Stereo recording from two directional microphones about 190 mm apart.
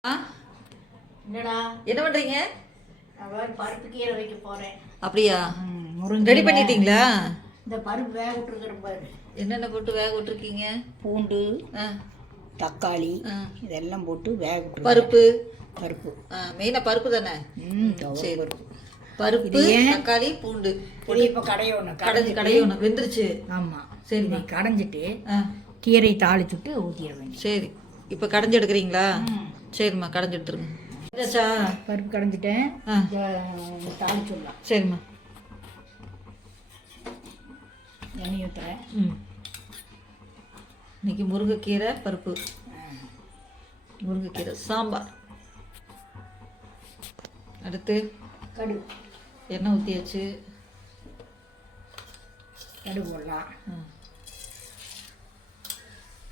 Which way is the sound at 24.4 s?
60° right (ahead or behind).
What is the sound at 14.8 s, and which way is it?
A woman's voice, 5° left (ahead or behind).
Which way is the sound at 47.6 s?
10° right (ahead or behind).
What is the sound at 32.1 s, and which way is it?
Speech, 55° right (ahead or behind).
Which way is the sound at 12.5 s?
35° right (ahead or behind).